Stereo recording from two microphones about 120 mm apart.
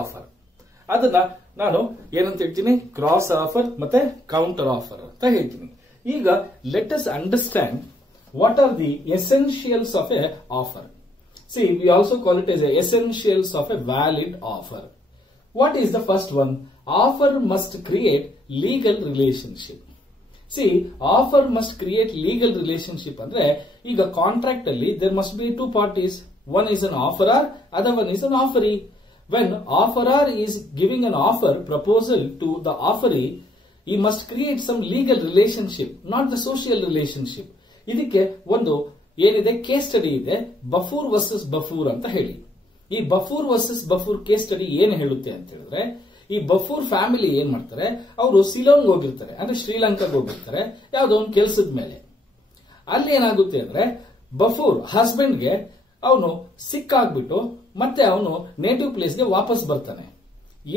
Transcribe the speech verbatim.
Offer. ಅದನ್ನ ನಾನು ಏನಂತ ಹೇಳ್ತೀನಿ, ಕ್ರಾಸ್ ಆಫರ್ ಮತ್ತೆ ಕೌಂಟರ್ ಆಫರ್ ಅಂತ ಹೇಳ್ತೀನಿ. ಈಗ let us understand what are the essentials of A offer. C we also call it S essentials of A valid offer. What is the first one? Offer must create legal relationship. See, offer must create legal relationship ಅಂದ್ರೆ ಈಗ contract ಅಲ್ಲಿ there must be two parties. One is an offerer, other one is an offeree. When offerer is giving an offer proposal to the offeree, he must create some legal relationship, not the social relationship. ಇದಕ್ಕೆ ಒಂದು ಏನಿದೆ case study ಇದೆ, ಬಫೂರ್ versus ಬಫೂರ್ ಅಂತ ಹೇಳಿ. ಈ ಬಫೂರ್ versus ಬಫೂರ್ case study ಏನ್ ಹೇಳುತ್ತೆ ಅಂತ ಹೇಳಿದ್ರೆ, ಈ ಬಫೂರ್ ಫ್ಯಾಮಿಲಿ ಏನ್ ಮಾಡ್ತಾರೆ, ಅವರು ಸಿಲೋನ್ಗೆ ಹೋಗಿರ್ತಾರೆ, ಅಂದ್ರೆ ಶ್ರೀಲಂಕಾಗೆ ಹೋಗಿರ್ತಾರೆ ಯಾವ್ದೋ ಒಂದು ಕೆಲಸದ ಮೇಲೆ. ಅಲ್ಲಿ ಏನಾಗುತ್ತೆ ಅಂದ್ರೆ ಬಫೂರ್ ಹಸ್ಬೆಂಡ್ಗೆ ಅವನು ಸಿಕ್ ಆಗ್ಬಿಟ್ಟು ಮತ್ತೆ ಅವನು ನೇಟಿವ್ ಪ್ಲೇಸ್ಗೆ ವಾಪಸ್ ಬರ್ತಾನೆ.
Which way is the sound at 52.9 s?
35° left (ahead or behind).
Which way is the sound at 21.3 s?
45° left (ahead or behind).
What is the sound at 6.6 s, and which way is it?
Speech, centre (ahead or behind).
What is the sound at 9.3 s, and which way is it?
Speech, 40° left (ahead or behind).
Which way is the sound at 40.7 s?
40° left (ahead or behind).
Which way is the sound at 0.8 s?
20° right (ahead or behind).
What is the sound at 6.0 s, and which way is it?
Speech, 15° right (ahead or behind).